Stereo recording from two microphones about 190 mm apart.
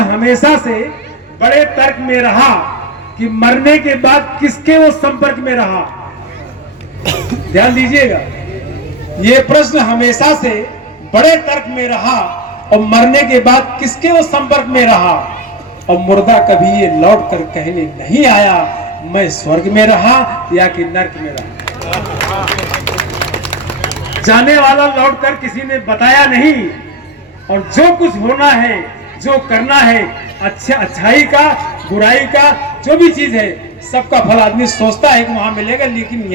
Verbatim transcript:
हमेशा से बड़े तर्क में रहा कि मरने के बाद किसके वो संपर्क में रहा। ध्यान दीजिएगा, ये प्रश्न हमेशा से बड़े तर्क में रहा और मरने के बाद किसके वो संपर्क में रहा। और मुर्दा कभी ये लौट कर कहने नहीं आया मैं स्वर्ग में रहा या कि नरक में रहा। जाने वाला लौट कर किसी ने बताया नहीं। और जो कुछ होना है, जो करना है, अच्छा अच्छाई का, बुराई का, जो भी चीज है, सबका फल आदमी सोचता है कि वहां मिलेगा, लेकिन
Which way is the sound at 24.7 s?
65° left (ahead or behind).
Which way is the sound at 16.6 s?
50° left (ahead or behind).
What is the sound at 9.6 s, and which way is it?
Speech, 55° left (ahead or behind).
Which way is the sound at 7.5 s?
60° left (ahead or behind).